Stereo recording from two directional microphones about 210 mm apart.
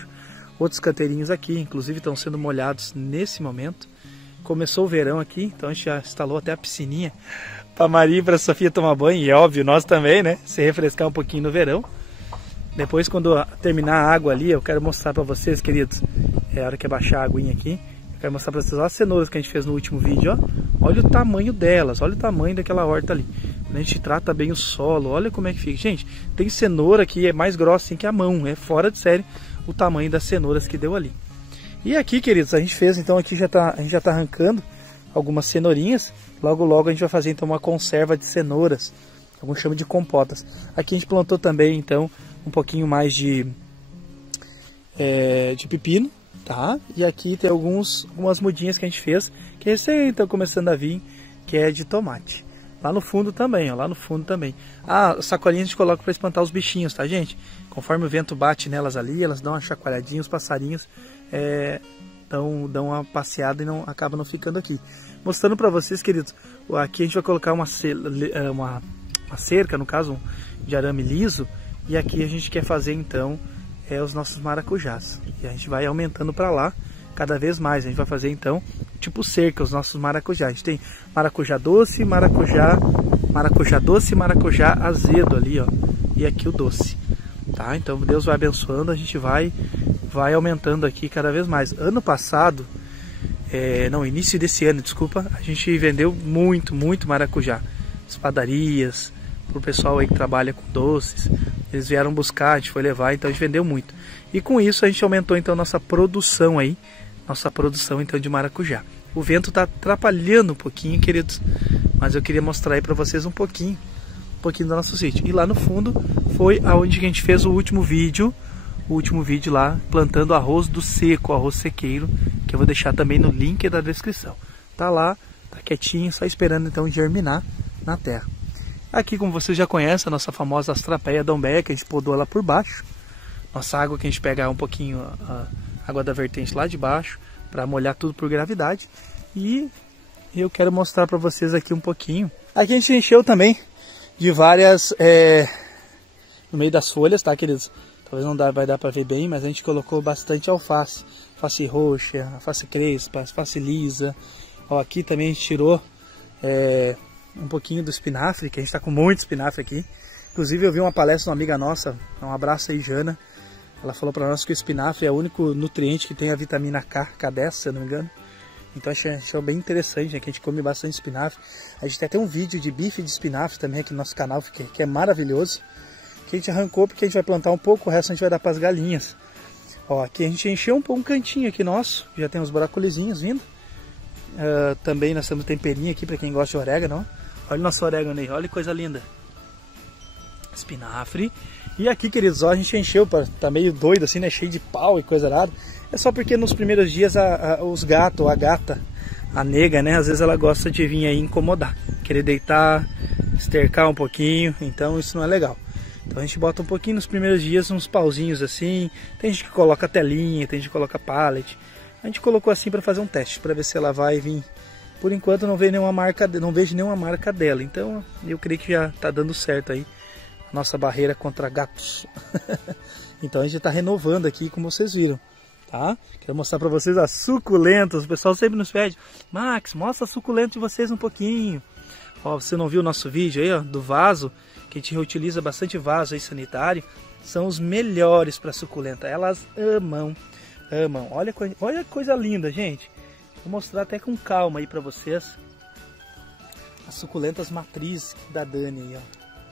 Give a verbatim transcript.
outros canteirinhos aqui, inclusive estão sendo molhados nesse momento. Começou o verão aqui, então a gente já instalou até a piscininha para a Maria e para a Sofia tomar banho, e é óbvio, nós também, né? Se refrescar um pouquinho no verão. Depois, quando terminar a água ali, eu quero mostrar para vocês, queridos, é a hora que abaixar a aguinha aqui, eu quero mostrar para vocês ó, as cenouras que a gente fez no último vídeo, ó. Olha o tamanho delas, olha o tamanho daquela horta ali. A gente trata bem o solo, olha como é que fica. Gente, tem cenoura que é mais grossa assim que a mão, é fora de série o tamanho das cenouras que deu ali. E aqui, queridos, a gente fez, então aqui já tá, a gente já tá arrancando algumas cenourinhas. Logo, logo a gente vai fazer então uma conserva de cenouras, alguns chamam de compotas. Aqui a gente plantou também, então, um pouquinho mais de, é, de pepino, tá? E aqui tem alguns, algumas mudinhas que a gente fez, que recém estão começando a vir, que é de tomate. Lá no fundo também, ó, lá no fundo também. Ah, sacolinhas a gente coloca para espantar os bichinhos, tá, gente? Conforme o vento bate nelas ali, elas dão uma chacoalhadinha, os passarinhos é, dão, dão uma passeada e não, acabam não ficando aqui. Mostrando para vocês, queridos, aqui a gente vai colocar uma, uma, uma cerca, no caso, de arame liso. E aqui a gente quer fazer, então, é, os nossos maracujás. E a gente vai aumentando para lá cada vez mais. A gente vai fazer, então, tipo cerca, os nossos maracujás. A gente tem maracujá doce, maracujá, maracujá doce e maracujá azedo ali, ó. E aqui o doce. Tá? Então Deus vai abençoando, a gente vai, vai aumentando aqui cada vez mais. Ano passado, é, não, início desse ano, desculpa, a gente vendeu muito, muito maracujá. As padarias, pro pessoal aí que trabalha com doces, eles vieram buscar, a gente foi levar, então a gente vendeu muito. E com isso a gente aumentou então nossa produção aí, nossa produção então de maracujá. O vento tá atrapalhando um pouquinho, queridos, mas eu queria mostrar aí para vocês um pouquinho, um pouquinho do nosso sítio. E lá no fundo foi aonde a gente fez o último vídeo, o último vídeo lá, plantando arroz do seco, arroz sequeiro, que eu vou deixar também no link da descrição. Tá lá, tá quietinho, só esperando então germinar na terra. Aqui, como vocês já conhecem, a nossa famosa astrapeia dombeia, que a gente podou lá por baixo. Nossa água que a gente pega um pouquinho, a água da vertente lá de baixo, para molhar tudo por gravidade. E eu quero mostrar para vocês aqui um pouquinho. Aqui a gente encheu também de várias, é, no meio das folhas, tá, queridos? Talvez não dá, vai dar para ver bem, mas a gente colocou bastante alface. Alface roxa, alface crespa, alface lisa. Ó, aqui também a gente tirou é, um pouquinho do espinafre, que a gente está com muito espinafre aqui. Inclusive eu vi uma palestra de uma amiga nossa, um abraço aí, Jana. Ela falou para nós que o espinafre é o único nutriente que tem a vitamina K, K dez, se eu não me engano. Então achei, achei bem interessante, né, que a gente come bastante espinafre. A gente tem até um vídeo de bife de espinafre também aqui no nosso canal, que, que é maravilhoso. Que a gente arrancou porque a gente vai plantar um pouco, o resto a gente vai dar para as galinhas. Ó, aqui a gente encheu um, um cantinho aqui nosso, já tem uns brocolizinhos vindo. Uh, também nós temos temperinho aqui para quem gosta de orégano. Olha o nosso orégano aí, olha que coisa linda. Espinafre. E aqui, queridos, ó, a gente encheu, tá meio doido assim, né? Cheio de pau e coisa nada. É só porque nos primeiros dias a, a, os gatos, a gata, a nega, né? Às vezes ela gosta de vir aí incomodar, querer deitar, estercar um pouquinho, então isso não é legal. Então a gente bota um pouquinho nos primeiros dias, uns pauzinhos assim. Tem gente que coloca telinha, tem gente que coloca pallet. A gente colocou assim para fazer um teste, para ver se ela vai vir. Por enquanto não vejo nenhuma marca, não vejo nenhuma marca dela, então eu creio que já tá dando certo aí a nossa barreira contra gatos. Então a gente está renovando aqui, como vocês viram, tá? Quero mostrar para vocês as suculentas. O pessoal sempre nos pede: Max, mostra a suculenta de vocês um pouquinho. Ó, você não viu o nosso vídeo aí, ó, do vaso, que a gente reutiliza bastante vaso aí sanitário. São os melhores para suculenta. Elas amam, amam. Olha, olha a coisa linda, gente. Vou mostrar até com calma aí para vocês as suculentas matriz da Dani aí, ó.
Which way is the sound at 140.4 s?
30° left (ahead or behind).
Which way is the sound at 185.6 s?
15° left (ahead or behind).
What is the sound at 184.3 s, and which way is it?
Speech, 5° left (ahead or behind).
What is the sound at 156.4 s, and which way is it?
Speech, 20° left (ahead or behind).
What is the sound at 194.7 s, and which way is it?
Speech, 25° left (ahead or behind).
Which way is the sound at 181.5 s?
5° left (ahead or behind).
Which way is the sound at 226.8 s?
10° left (ahead or behind).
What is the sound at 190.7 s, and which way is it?
Speech, centre (ahead or behind).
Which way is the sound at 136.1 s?
Centre (ahead or behind).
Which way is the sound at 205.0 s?
20° left (ahead or behind).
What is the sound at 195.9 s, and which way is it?
Speech, 10° left (ahead or behind).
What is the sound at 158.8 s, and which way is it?
Speech, 10° left (ahead or behind).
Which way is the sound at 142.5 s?
15° left (ahead or behind).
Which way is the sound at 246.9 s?
20° left (ahead or behind).